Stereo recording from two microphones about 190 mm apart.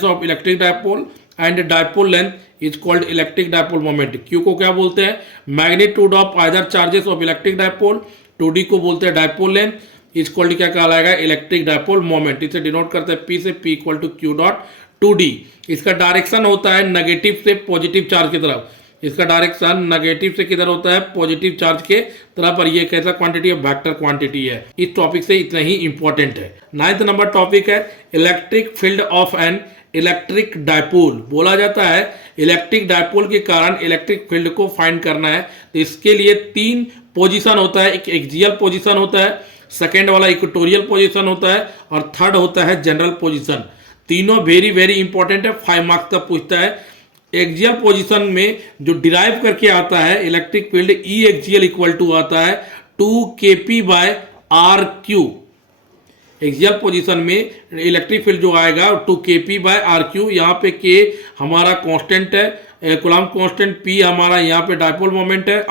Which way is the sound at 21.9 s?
60° right (ahead or behind).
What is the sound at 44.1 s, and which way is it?
Speech, 55° right (ahead or behind).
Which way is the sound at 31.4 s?
55° right (ahead or behind).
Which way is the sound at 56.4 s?
50° right (ahead or behind).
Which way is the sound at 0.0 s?
60° right (ahead or behind).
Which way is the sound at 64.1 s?
40° right (ahead or behind).